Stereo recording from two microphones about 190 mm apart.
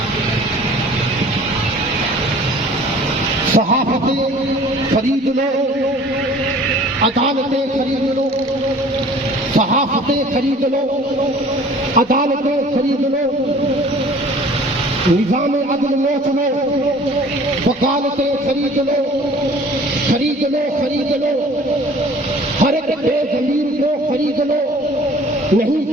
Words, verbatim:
सहाफतें खरीद लो, अदालतें खरीद लो, सहाफतें खरीद लो, अदालतें खरीद लो, निजाम अदल नोच लो, वकालतें खरीद लो, खरीद लो खरीद लो, हर एक बेज़मीर को खरीद लो, नहीं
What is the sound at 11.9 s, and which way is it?
A man's voice, 45° right (ahead or behind).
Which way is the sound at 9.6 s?
40° right (ahead or behind).